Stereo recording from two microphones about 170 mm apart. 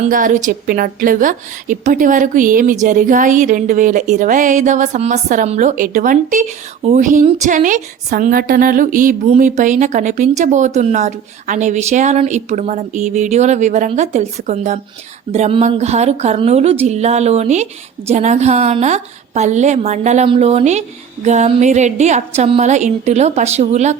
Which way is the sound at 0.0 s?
50° right (ahead or behind).